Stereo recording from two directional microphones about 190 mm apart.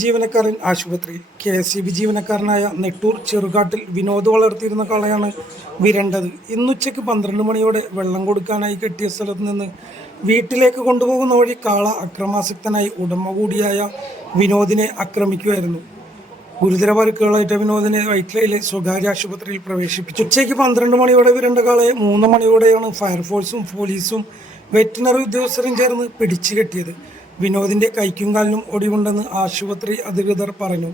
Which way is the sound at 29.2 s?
40° right (ahead or behind).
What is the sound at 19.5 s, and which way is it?
Speech, 40° right (ahead or behind).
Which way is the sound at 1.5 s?
40° right (ahead or behind).